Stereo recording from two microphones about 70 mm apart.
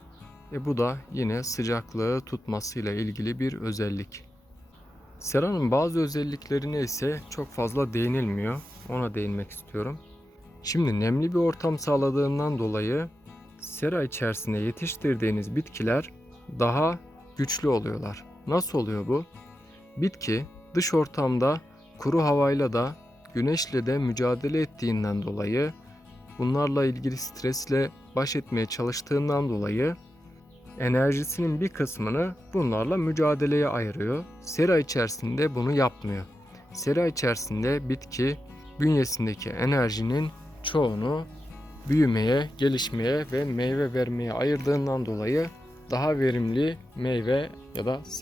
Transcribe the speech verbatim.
E bu da yine sıcaklığı tutmasıyla ilgili bir özellik. Seranın bazı özelliklerine ise çok fazla değinilmiyor. Ona değinmek istiyorum. Şimdi nemli bir ortam sağladığından dolayı sera içerisinde yetiştirdiğiniz bitkiler daha güçlü oluyorlar. Nasıl oluyor bu? Bitki dış ortamda kuru havayla da güneşle de mücadele ettiğinden dolayı, bunlarla ilgili stresle baş etmeye çalıştığından dolayı enerjisinin bir kısmını bunlarla mücadeleye ayırıyor. Sera içerisinde bunu yapmıyor. Sera içerisinde bitki bünyesindeki enerjinin çoğunu büyümeye, gelişmeye ve meyve vermeye ayırdığından dolayı daha verimli meyve ya da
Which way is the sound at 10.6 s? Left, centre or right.
Left.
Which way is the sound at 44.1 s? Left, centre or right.
Left.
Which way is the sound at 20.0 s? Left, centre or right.
Left.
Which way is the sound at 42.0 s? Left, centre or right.
Left.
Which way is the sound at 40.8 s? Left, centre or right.
Left.